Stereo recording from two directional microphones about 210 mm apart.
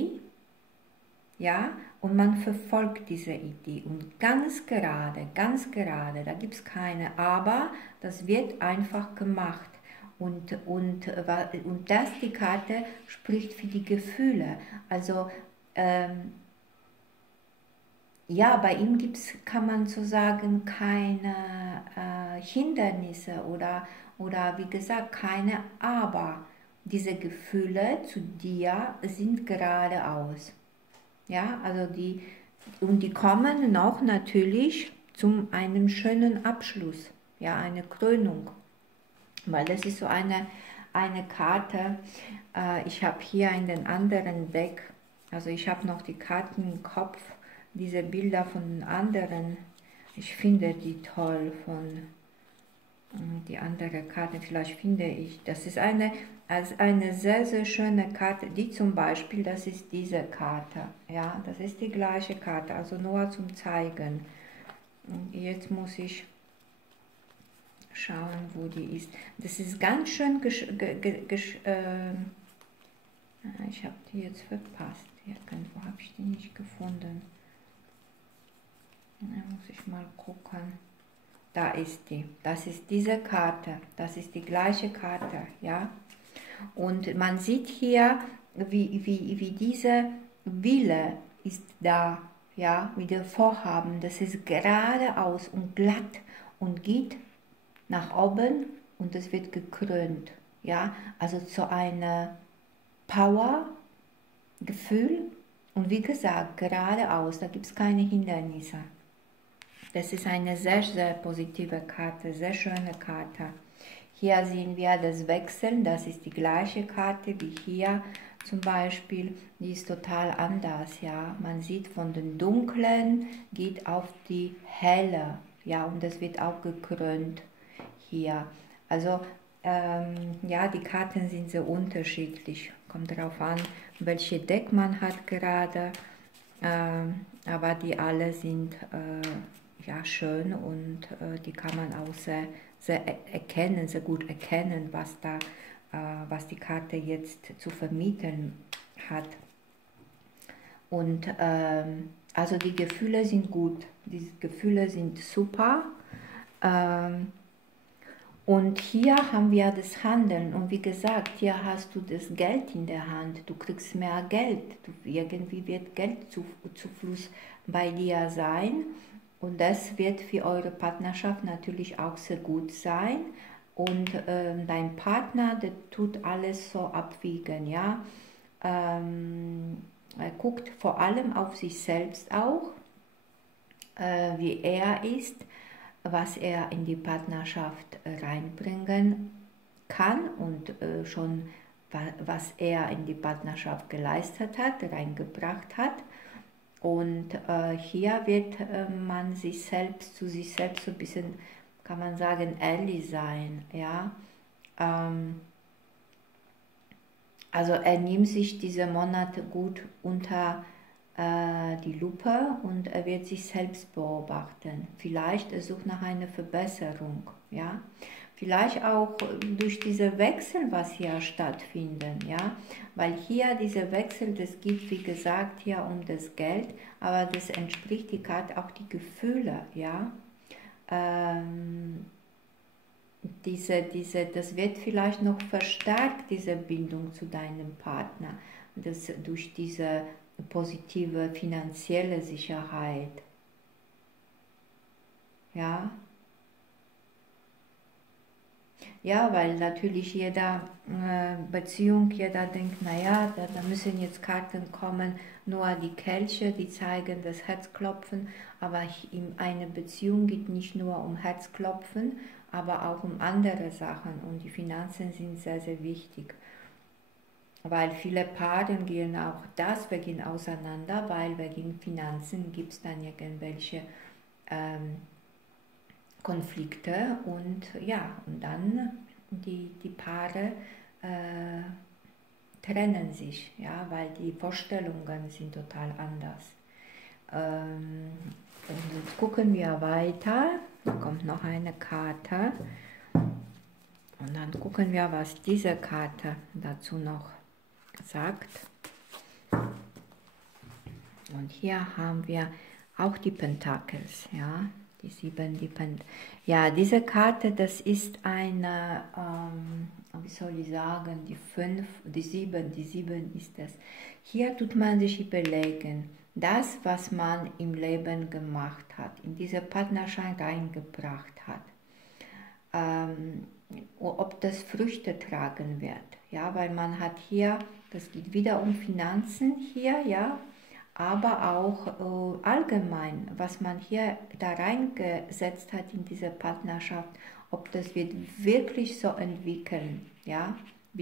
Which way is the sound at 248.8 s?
40° right (ahead or behind).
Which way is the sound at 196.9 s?
40° right (ahead or behind).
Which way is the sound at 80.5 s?
40° right (ahead or behind).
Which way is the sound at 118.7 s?
45° right (ahead or behind).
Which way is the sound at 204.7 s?
40° right (ahead or behind).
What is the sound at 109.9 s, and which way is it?
A woman's voice, 45° right (ahead or behind).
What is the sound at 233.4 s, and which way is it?
A woman's voice, 40° right (ahead or behind).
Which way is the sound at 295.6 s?
45° right (ahead or behind).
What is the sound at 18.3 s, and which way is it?
A woman's voice, 45° right (ahead or behind).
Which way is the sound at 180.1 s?
40° right (ahead or behind).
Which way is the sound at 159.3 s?
40° right (ahead or behind).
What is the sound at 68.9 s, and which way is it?
Speech, 45° right (ahead or behind).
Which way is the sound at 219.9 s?
40° right (ahead or behind).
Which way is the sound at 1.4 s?
45° right (ahead or behind).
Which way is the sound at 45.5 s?
45° right (ahead or behind).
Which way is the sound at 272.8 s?
40° right (ahead or behind).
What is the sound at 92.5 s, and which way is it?
Speech, 40° right (ahead or behind).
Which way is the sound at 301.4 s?
45° right (ahead or behind).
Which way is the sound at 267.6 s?
40° right (ahead or behind).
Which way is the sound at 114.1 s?
40° right (ahead or behind).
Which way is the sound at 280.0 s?
40° right (ahead or behind).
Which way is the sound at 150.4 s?
45° right (ahead or behind).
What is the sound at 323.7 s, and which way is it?
A woman's voice, 40° right (ahead or behind).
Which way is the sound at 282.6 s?
40° right (ahead or behind).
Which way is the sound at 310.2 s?
40° right (ahead or behind).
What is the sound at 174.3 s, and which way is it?
Speech, 40° right (ahead or behind).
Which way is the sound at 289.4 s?
45° right (ahead or behind).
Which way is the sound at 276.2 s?
40° right (ahead or behind).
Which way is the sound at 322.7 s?
40° right (ahead or behind).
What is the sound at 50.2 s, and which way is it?
Speech, 45° right (ahead or behind).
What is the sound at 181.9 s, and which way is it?
A woman's voice, 40° right (ahead or behind).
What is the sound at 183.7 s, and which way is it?
A woman's voice, 40° right (ahead or behind).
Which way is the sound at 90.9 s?
40° right (ahead or behind).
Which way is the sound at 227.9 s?
40° right (ahead or behind).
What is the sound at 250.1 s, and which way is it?
Speech, 40° right (ahead or behind).